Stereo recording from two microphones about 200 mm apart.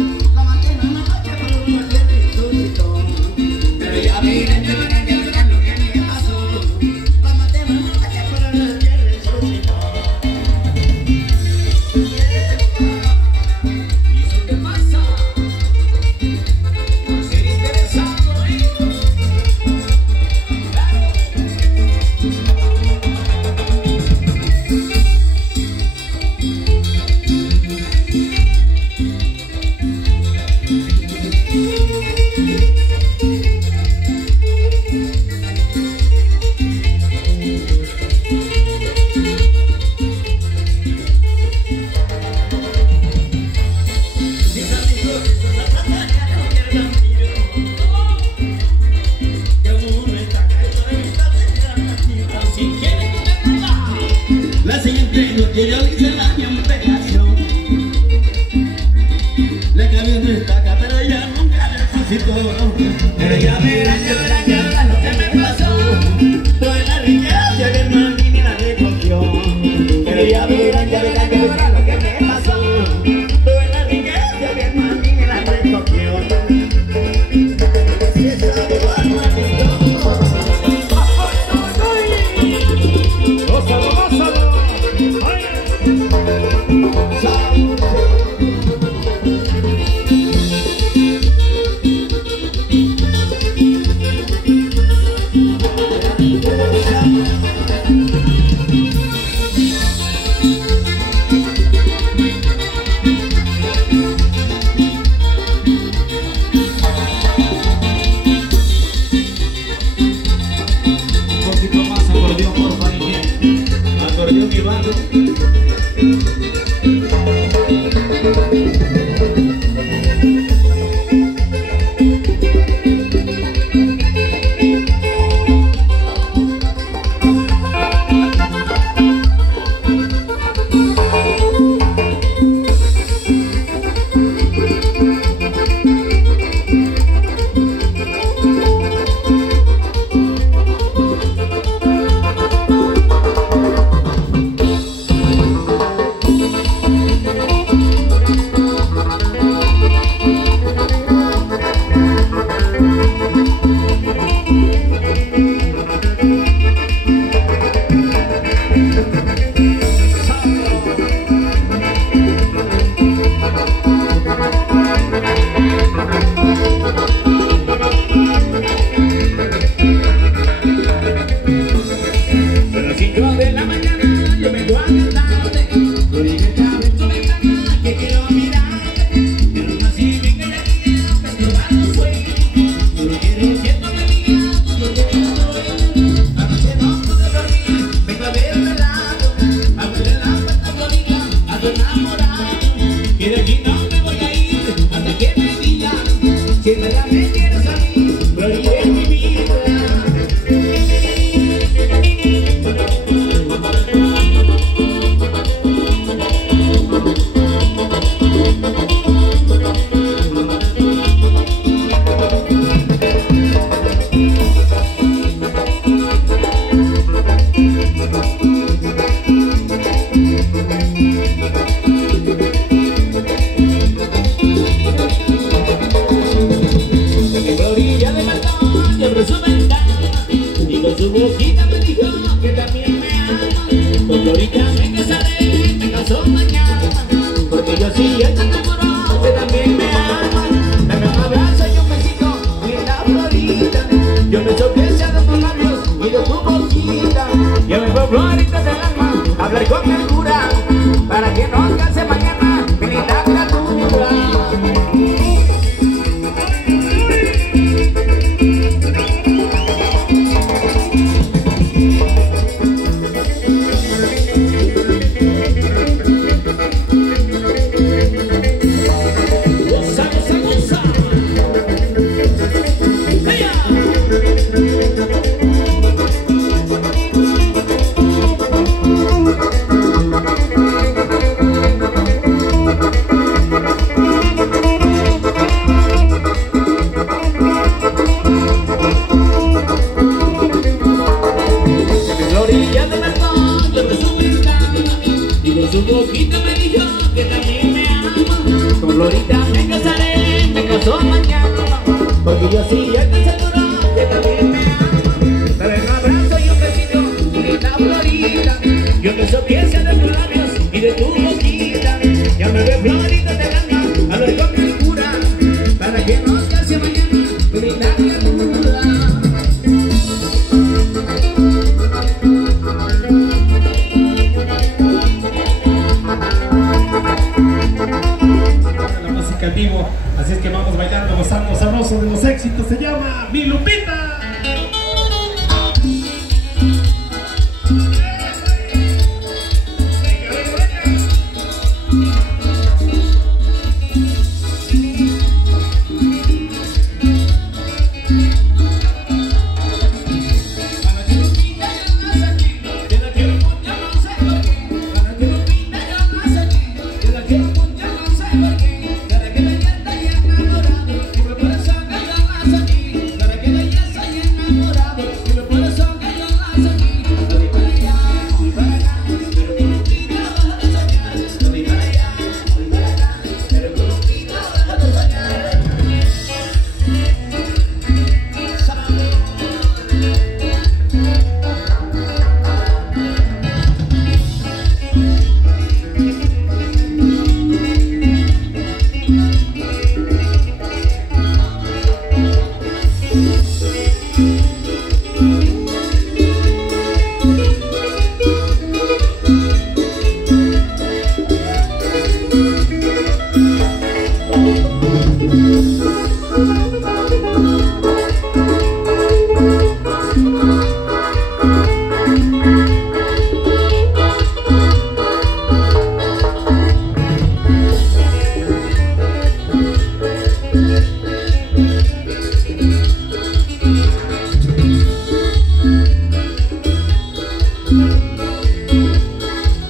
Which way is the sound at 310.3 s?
45° right (ahead or behind).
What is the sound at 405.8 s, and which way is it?
Music, 15° right (ahead or behind).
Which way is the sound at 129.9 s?
25° left (ahead or behind).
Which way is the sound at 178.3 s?
45° right (ahead or behind).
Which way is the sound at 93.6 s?
40° left (ahead or behind).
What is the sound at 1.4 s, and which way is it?
Music, 45° left (ahead or behind).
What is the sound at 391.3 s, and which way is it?
Music, 55° right (ahead or behind).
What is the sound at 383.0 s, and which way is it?
Music, centre (ahead or behind).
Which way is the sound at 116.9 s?
60° right (ahead or behind).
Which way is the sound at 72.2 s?
35° right (ahead or behind).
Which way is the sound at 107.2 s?
25° left (ahead or behind).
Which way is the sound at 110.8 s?
20° left (ahead or behind).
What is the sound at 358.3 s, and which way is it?
Music, 45° left (ahead or behind).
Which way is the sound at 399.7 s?
30° right (ahead or behind).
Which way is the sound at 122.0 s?
50° right (ahead or behind).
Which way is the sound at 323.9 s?
30° left (ahead or behind).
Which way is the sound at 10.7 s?
55° left (ahead or behind).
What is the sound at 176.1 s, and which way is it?
Salsa music, 45° right (ahead or behind).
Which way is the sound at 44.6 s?
30° left (ahead or behind).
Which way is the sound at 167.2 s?
25° right (ahead or behind).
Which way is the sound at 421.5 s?
35° right (ahead or behind).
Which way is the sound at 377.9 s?
45° left (ahead or behind).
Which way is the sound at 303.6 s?
45° right (ahead or behind).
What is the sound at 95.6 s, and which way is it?
Music, 40° left (ahead or behind).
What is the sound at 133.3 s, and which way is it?
Music, 40° left (ahead or behind).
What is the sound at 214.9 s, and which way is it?
Music, 30° left (ahead or behind).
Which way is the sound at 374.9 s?
45° left (ahead or behind).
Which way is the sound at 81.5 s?
10° left (ahead or behind).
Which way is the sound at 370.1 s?
30° left (ahead or behind).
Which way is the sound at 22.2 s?
45° left (ahead or behind).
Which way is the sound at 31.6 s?
40° left (ahead or behind).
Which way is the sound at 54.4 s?
60° right (ahead or behind).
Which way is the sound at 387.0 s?
45° right (ahead or behind).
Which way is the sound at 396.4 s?
60° right (ahead or behind).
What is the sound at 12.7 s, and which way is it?
Music, 50° left (ahead or behind).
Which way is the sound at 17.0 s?
15° left (ahead or behind).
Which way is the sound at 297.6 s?
35° left (ahead or behind).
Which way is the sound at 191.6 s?
30° left (ahead or behind).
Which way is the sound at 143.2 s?
20° left (ahead or behind).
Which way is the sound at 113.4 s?
55° right (ahead or behind).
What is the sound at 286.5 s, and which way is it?
Organ, centre (ahead or behind).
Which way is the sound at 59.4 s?
60° right (ahead or behind).